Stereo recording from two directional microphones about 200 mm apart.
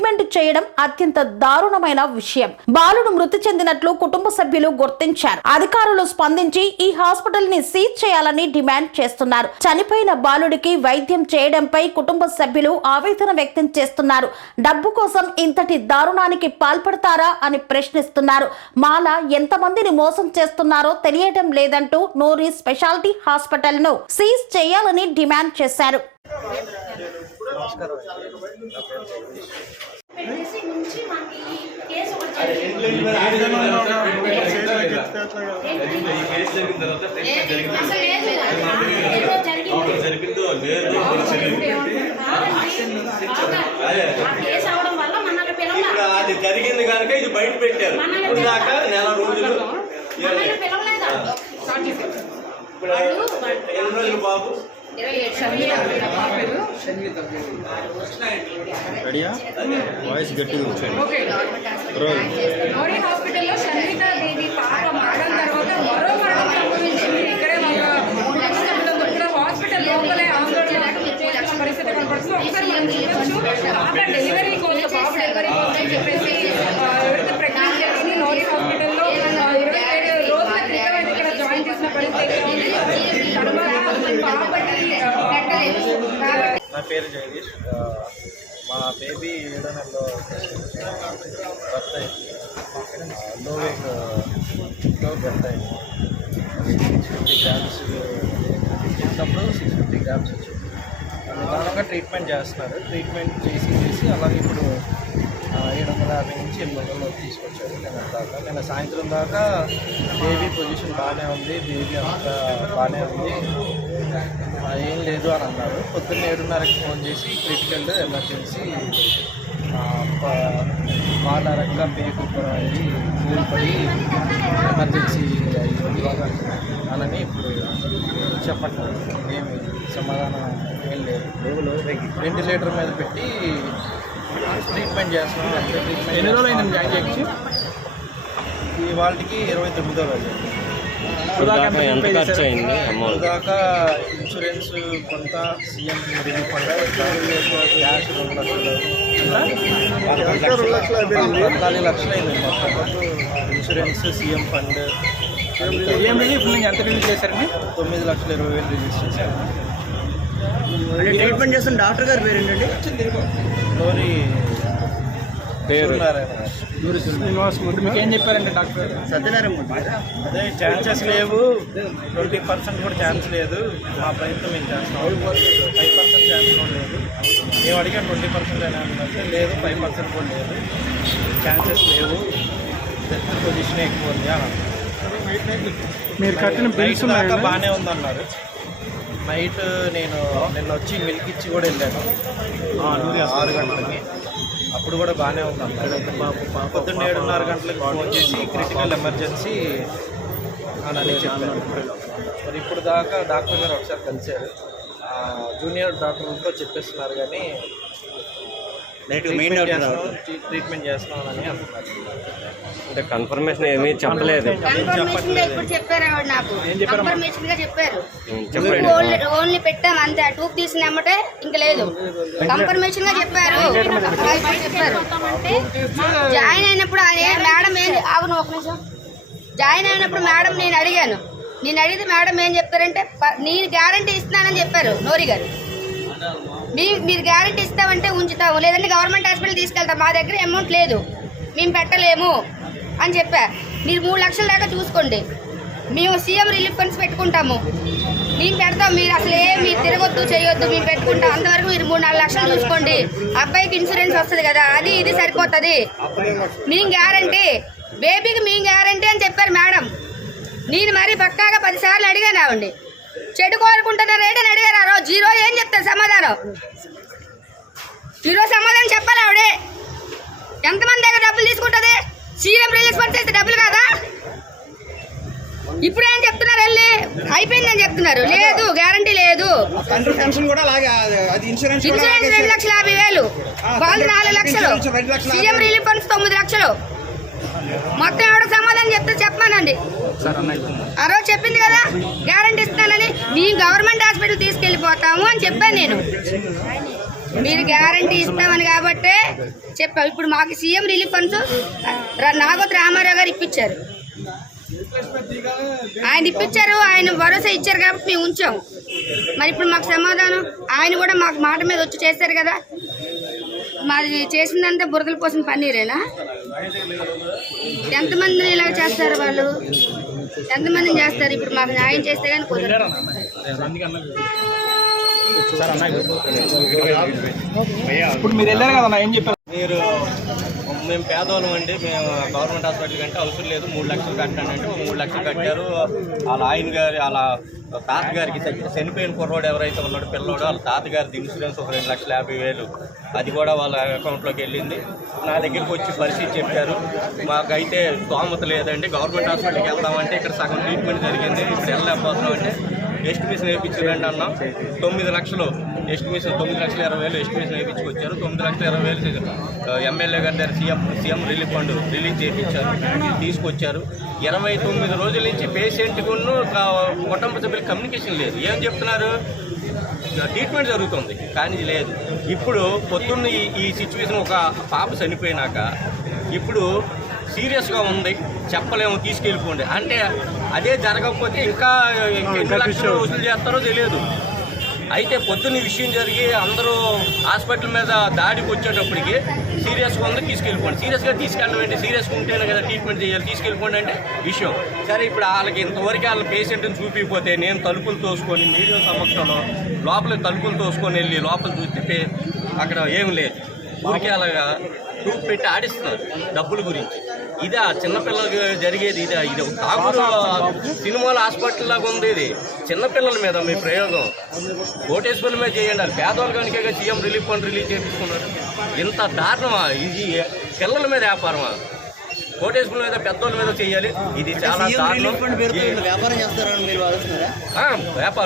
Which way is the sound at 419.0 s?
5° left (ahead or behind).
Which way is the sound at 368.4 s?
5° left (ahead or behind).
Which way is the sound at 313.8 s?
Centre (ahead or behind).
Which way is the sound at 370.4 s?
5° left (ahead or behind).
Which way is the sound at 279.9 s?
45° right (ahead or behind).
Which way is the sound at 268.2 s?
10° right (ahead or behind).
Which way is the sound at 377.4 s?
5° left (ahead or behind).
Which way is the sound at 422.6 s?
5° left (ahead or behind).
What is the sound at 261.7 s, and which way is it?
A woman's voice, centre (ahead or behind).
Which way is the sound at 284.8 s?
40° right (ahead or behind).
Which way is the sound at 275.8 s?
Centre (ahead or behind).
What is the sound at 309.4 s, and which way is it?
A man's voice, 5° right (ahead or behind).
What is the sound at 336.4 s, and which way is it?
A man's voice, 5° left (ahead or behind).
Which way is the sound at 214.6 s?
5° left (ahead or behind).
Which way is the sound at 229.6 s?
Centre (ahead or behind).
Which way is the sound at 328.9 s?
15° right (ahead or behind).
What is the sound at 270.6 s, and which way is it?
Speech, centre (ahead or behind).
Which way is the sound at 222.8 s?
Centre (ahead or behind).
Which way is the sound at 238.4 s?
Centre (ahead or behind).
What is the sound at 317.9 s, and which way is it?
A man's voice, centre (ahead or behind).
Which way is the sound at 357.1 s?
Centre (ahead or behind).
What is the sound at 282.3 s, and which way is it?
Speech, centre (ahead or behind).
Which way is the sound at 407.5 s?
5° left (ahead or behind).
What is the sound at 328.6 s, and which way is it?
A man's voice, centre (ahead or behind).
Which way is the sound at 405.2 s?
5° left (ahead or behind).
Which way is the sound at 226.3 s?
Centre (ahead or behind).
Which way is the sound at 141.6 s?
30° left (ahead or behind).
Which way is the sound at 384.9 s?
Centre (ahead or behind).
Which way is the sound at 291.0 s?
Centre (ahead or behind).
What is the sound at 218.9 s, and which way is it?
A woman's voice, centre (ahead or behind).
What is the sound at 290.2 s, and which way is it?
A man's voice, 15° left (ahead or behind).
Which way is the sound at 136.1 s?
25° right (ahead or behind).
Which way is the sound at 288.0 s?
Centre (ahead or behind).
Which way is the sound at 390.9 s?
5° left (ahead or behind).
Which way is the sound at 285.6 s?
Centre (ahead or behind).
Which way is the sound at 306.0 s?
Centre (ahead or behind).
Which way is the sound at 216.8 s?
20° right (ahead or behind).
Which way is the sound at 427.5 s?
5° left (ahead or behind).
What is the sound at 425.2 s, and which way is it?
A man's voice, 45° right (ahead or behind).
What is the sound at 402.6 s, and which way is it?
Speech, 5° left (ahead or behind).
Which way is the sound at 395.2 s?
Centre (ahead or behind).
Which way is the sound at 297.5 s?
5° right (ahead or behind).